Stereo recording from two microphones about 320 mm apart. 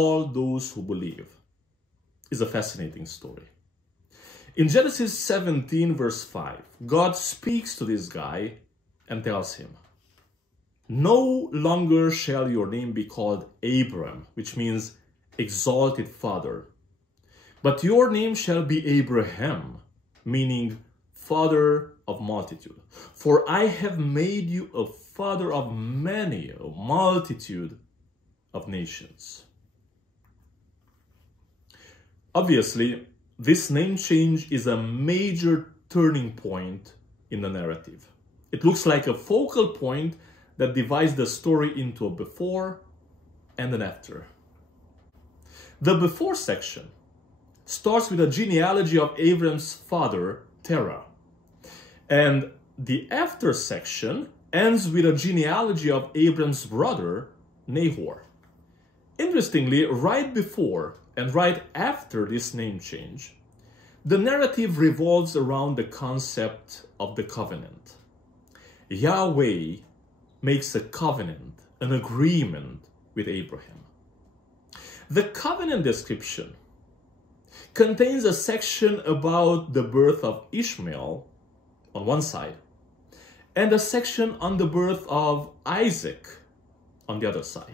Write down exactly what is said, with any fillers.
all those who believe is a fascinating story. In Genesis seventeen, verse five, God speaks to this guy and tells him, "No longer shall your name be called Abram," which means exalted father, "but your name shall be Abraham," meaning father of multitude. "For I have made you a father of many, a multitude of nations." Obviously, this name change is a major turning point in the narrative. It looks like a focal point that divides the story into a before and an after. The before section starts with a genealogy of Abram's father, Terah. And the after section ends with a genealogy of Abram's brother, Nahor. Interestingly, right before and right after this name change, the narrative revolves around the concept of the covenant. Yahweh makes a covenant, an agreement with Abraham. The covenant description contains a section about the birth of Ishmael on one side and a section on the birth of Isaac on the other side.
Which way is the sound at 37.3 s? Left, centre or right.
Centre.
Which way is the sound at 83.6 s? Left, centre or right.
Centre.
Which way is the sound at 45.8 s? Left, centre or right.
Centre.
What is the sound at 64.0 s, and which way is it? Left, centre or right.
Speech, centre.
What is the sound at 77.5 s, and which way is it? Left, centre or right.
Speech, centre.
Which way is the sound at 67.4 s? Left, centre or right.
Centre.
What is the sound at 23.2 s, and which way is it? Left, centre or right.
Speech, centre.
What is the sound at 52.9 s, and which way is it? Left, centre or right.
Speech, centre.